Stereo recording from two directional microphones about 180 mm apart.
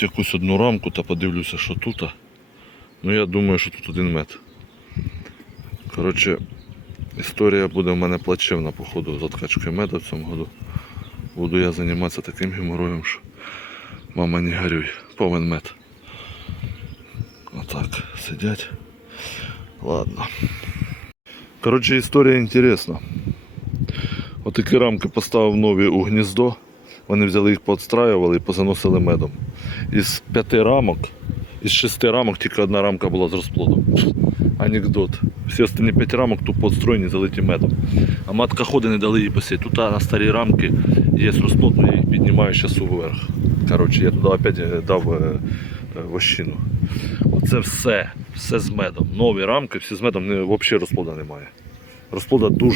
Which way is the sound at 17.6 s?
35° left (ahead or behind).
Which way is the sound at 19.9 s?
40° left (ahead or behind).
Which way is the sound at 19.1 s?
45° left (ahead or behind).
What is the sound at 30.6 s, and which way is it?
Speech, 40° left (ahead or behind).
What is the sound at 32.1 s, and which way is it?
Speech, 20° left (ahead or behind).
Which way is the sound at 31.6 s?
35° left (ahead or behind).